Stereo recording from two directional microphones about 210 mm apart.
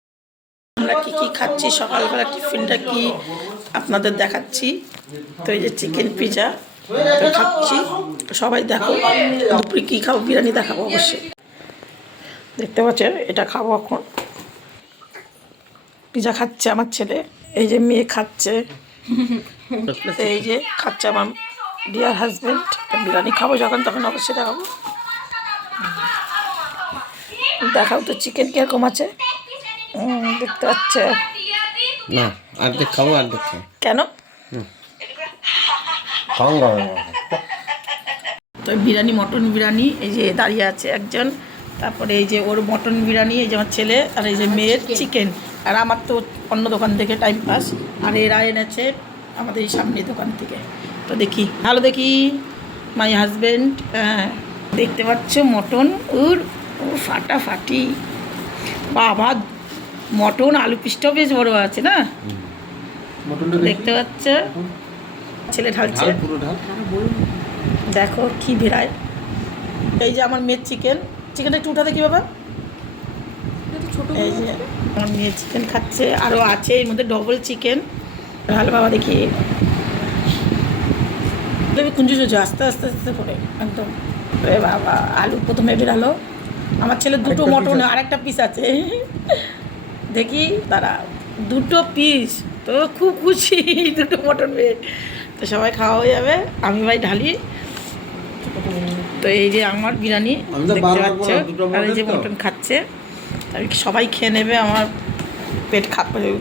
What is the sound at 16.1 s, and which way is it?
Speech, centre (ahead or behind).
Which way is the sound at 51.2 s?
Centre (ahead or behind).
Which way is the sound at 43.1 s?
10° left (ahead or behind).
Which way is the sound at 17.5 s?
10° left (ahead or behind).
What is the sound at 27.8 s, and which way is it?
Speech, 10° left (ahead or behind).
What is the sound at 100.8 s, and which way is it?
A man's voice, 30° right (ahead or behind).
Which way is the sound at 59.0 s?
5° left (ahead or behind).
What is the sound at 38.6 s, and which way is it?
Speech, 25° left (ahead or behind).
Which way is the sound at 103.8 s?
5° right (ahead or behind).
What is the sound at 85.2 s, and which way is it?
A woman's voice, 10° left (ahead or behind).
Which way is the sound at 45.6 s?
5° left (ahead or behind).